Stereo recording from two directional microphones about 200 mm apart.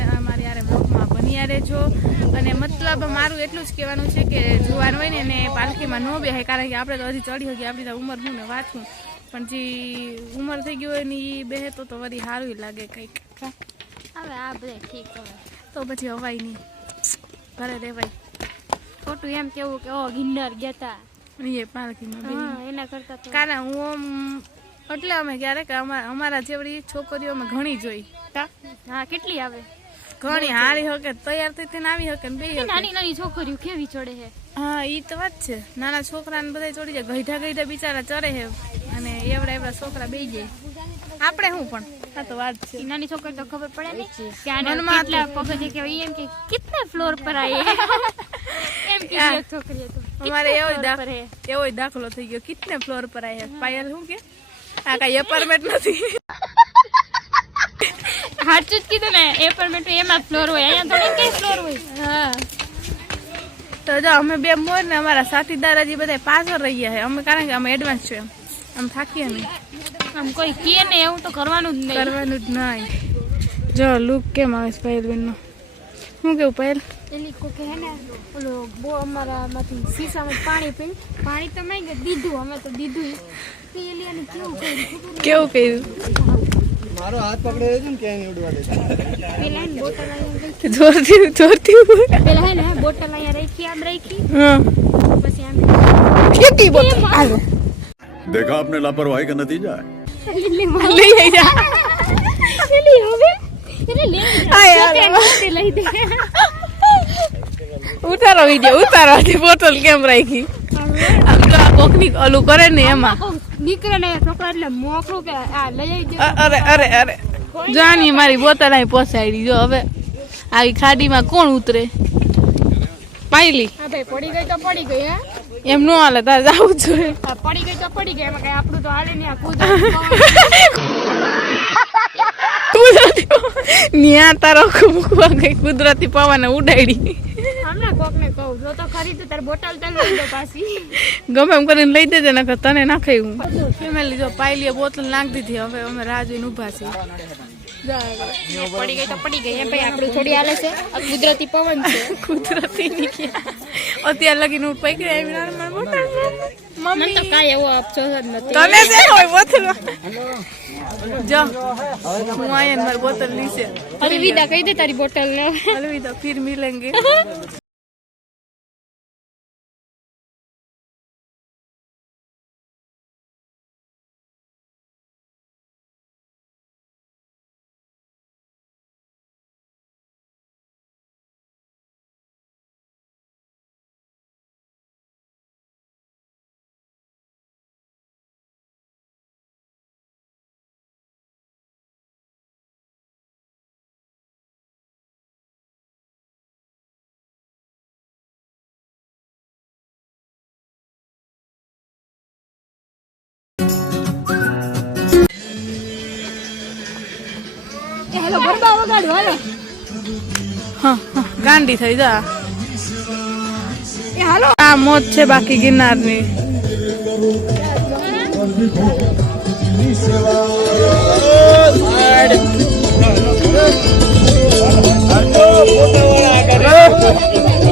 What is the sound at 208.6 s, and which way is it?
Speech, 20° right (ahead or behind).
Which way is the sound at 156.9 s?
60° left (ahead or behind).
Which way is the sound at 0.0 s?
15° left (ahead or behind).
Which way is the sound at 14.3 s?
Centre (ahead or behind).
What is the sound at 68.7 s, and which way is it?
Speech, 10° left (ahead or behind).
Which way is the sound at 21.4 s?
10° left (ahead or behind).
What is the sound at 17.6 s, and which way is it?
Speech, 10° left (ahead or behind).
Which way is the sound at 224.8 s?
25° right (ahead or behind).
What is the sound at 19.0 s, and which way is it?
Speech, 15° right (ahead or behind).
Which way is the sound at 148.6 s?
10° left (ahead or behind).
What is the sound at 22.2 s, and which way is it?
Speech, 15° right (ahead or behind).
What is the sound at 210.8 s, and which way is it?
A woman's voice, 10° right (ahead or behind).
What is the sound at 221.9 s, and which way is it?
Music, 30° left (ahead or behind).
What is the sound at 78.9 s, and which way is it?
Speech, 25° left (ahead or behind).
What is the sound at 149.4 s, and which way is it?
A woman's voice, 35° left (ahead or behind).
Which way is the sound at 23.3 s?
10° left (ahead or behind).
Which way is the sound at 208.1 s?
25° right (ahead or behind).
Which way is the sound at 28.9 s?
10° right (ahead or behind).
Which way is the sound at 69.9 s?
10° right (ahead or behind).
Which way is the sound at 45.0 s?
5° right (ahead or behind).